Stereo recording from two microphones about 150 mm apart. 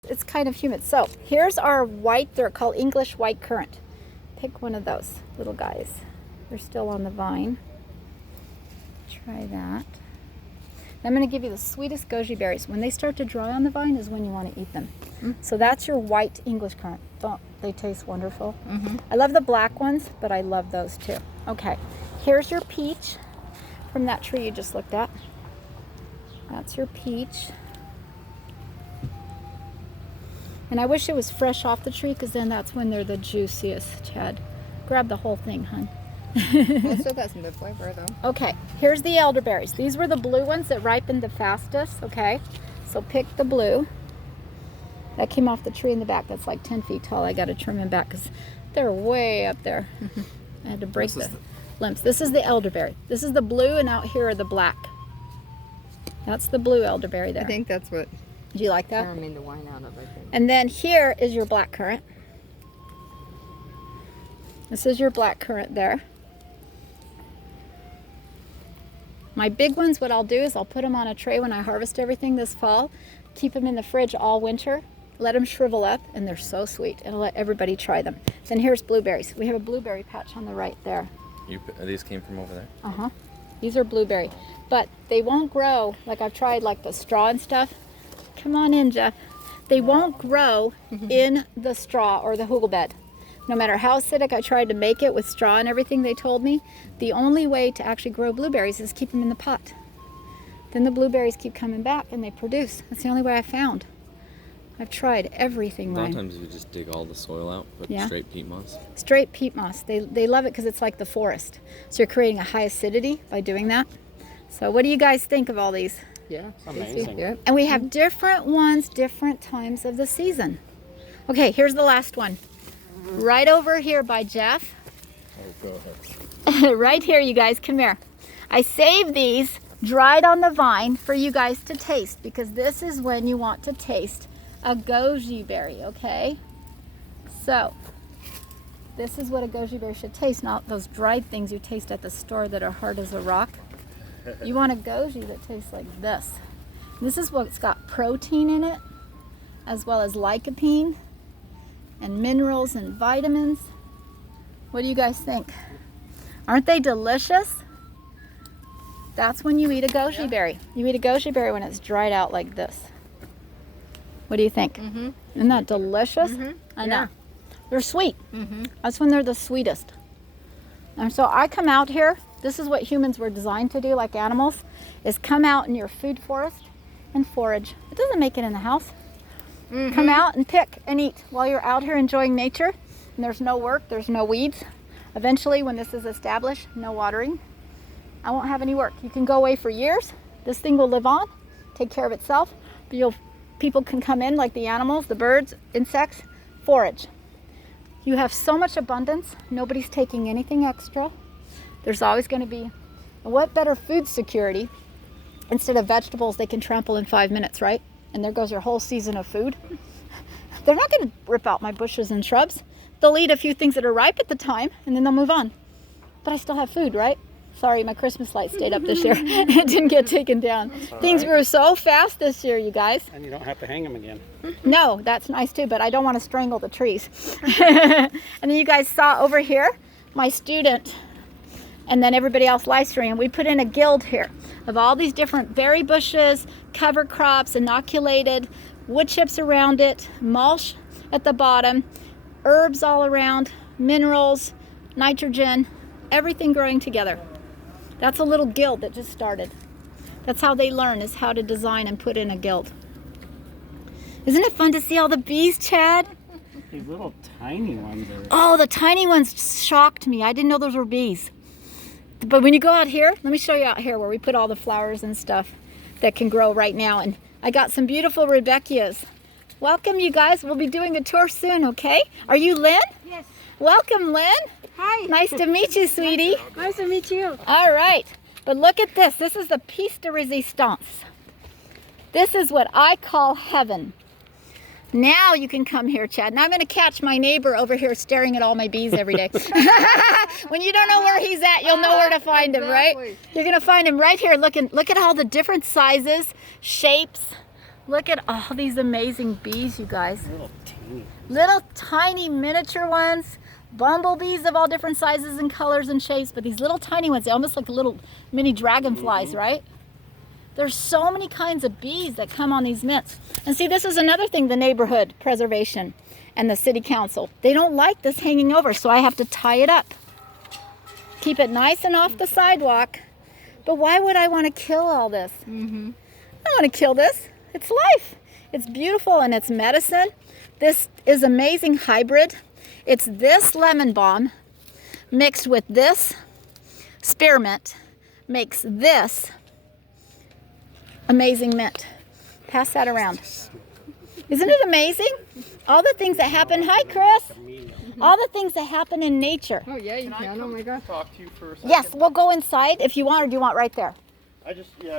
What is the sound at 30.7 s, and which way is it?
Speech, 20° left (ahead or behind).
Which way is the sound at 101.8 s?
35° left (ahead or behind).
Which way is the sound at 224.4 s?
35° left (ahead or behind).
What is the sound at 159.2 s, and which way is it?
Speech, 20° right (ahead or behind).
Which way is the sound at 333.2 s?
90° left.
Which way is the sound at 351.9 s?
30° left (ahead or behind).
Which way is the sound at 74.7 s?
70° left (ahead or behind).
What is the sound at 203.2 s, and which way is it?
A woman's voice, 20° left (ahead or behind).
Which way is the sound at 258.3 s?
50° left (ahead or behind).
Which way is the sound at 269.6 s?
40° left (ahead or behind).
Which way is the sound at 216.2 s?
30° left (ahead or behind).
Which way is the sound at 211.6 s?
35° left (ahead or behind).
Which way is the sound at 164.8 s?
40° left (ahead or behind).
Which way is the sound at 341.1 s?
75° left (ahead or behind).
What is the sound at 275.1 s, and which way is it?
Speech, 50° left (ahead or behind).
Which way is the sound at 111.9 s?
70° left (ahead or behind).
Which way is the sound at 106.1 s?
45° left (ahead or behind).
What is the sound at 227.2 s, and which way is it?
Speech, 35° left (ahead or behind).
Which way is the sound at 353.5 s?
30° left (ahead or behind).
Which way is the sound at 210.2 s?
25° left (ahead or behind).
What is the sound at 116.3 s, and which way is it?
Speech, 25° left (ahead or behind).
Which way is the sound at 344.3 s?
50° left (ahead or behind).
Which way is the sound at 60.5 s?
50° left (ahead or behind).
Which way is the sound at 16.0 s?
15° left (ahead or behind).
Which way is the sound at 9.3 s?
15° left (ahead or behind).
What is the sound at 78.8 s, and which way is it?
A woman's voice, 70° left (ahead or behind).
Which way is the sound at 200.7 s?
35° left (ahead or behind).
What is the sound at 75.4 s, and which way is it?
A woman's voice, 45° left (ahead or behind).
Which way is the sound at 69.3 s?
55° left (ahead or behind).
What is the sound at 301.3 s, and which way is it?
A woman's voice, 20° left (ahead or behind).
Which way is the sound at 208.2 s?
30° left (ahead or behind).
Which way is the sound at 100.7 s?
80° left.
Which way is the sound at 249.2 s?
35° left (ahead or behind).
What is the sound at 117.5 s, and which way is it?
Speech, 65° left (ahead or behind).